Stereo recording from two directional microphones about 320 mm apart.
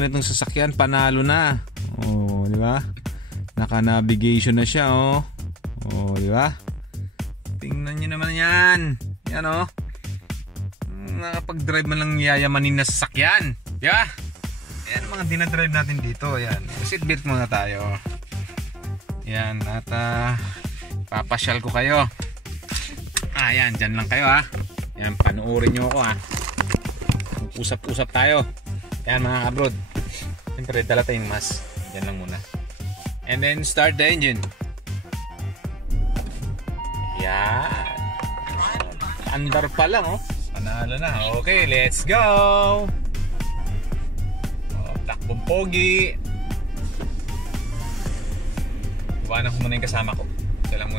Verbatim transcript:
Itong sasakyan panalo na. Oh, di ba? Naka-navigation na siya, oh. Oh, di ba? Tingnan niyo naman 'yan. Yan, oh. Nakapag-drive man lang yayamanin na sasakyan. Di ba? Ayan mga dinadrive natin dito. Ayan. Seatbelt muna tayo. Ayan. At uh, papasyal ko kayo. Ah, ayan. Dyan lang kayo, ha. Ayan. Panuorin nyo ako, ha. Usap-usap tayo. Ayan mga kabrod. Siyempre, dala tayong mask. Dyan lang muna. And then, start the engine. Ayan. Andar pa lang, oh. Panalo na. Okay, let's go! Oh, takbong pogi. Iwanan ko muna yung kasama ko. Ito lang muna.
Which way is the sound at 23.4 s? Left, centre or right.
Centre.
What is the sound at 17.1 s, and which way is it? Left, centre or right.
Speech, centre.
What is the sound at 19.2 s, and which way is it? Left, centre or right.
Speech, centre.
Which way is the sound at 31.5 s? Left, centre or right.
Centre.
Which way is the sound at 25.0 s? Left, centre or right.
Left.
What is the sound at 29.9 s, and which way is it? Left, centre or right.
Music, centre.